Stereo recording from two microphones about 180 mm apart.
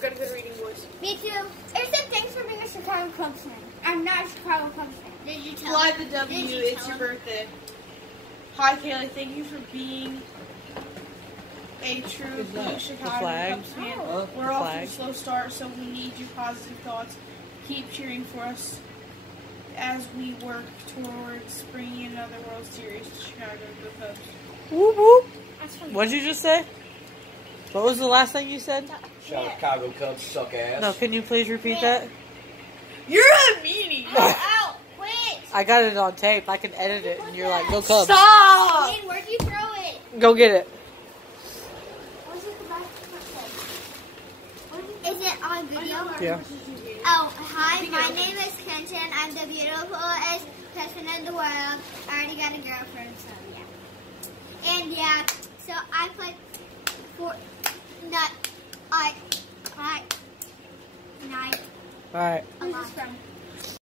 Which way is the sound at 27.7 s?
20° right (ahead or behind).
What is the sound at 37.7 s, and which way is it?
Speech, 30° right (ahead or behind).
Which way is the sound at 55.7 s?
10° right (ahead or behind).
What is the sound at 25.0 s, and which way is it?
A woman's voice, 10° right (ahead or behind).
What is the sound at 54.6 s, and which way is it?
Child singing, 15° right (ahead or behind).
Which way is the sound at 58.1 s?
15° right (ahead or behind).